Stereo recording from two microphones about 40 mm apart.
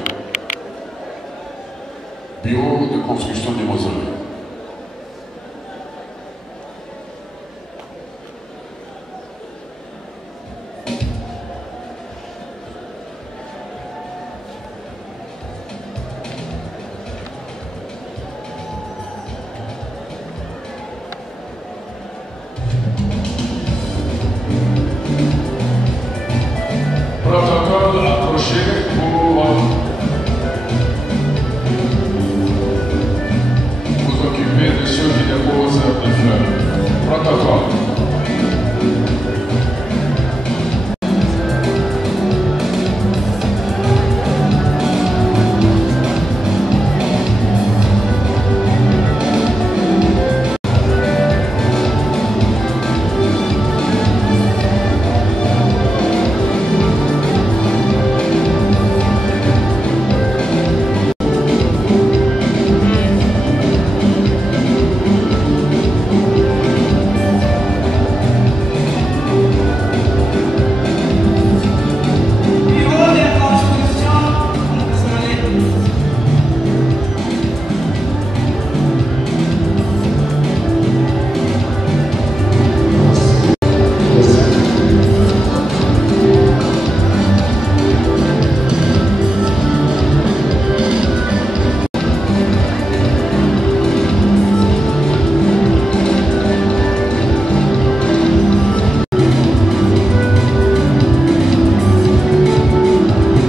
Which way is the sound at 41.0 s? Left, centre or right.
Centre.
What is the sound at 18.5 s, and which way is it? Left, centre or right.
Music, centre.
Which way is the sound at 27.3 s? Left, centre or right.
Centre.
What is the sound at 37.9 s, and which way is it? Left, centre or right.
Music, left.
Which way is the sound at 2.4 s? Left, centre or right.
Centre.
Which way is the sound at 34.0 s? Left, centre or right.
Centre.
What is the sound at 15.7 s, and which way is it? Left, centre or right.
Music, centre.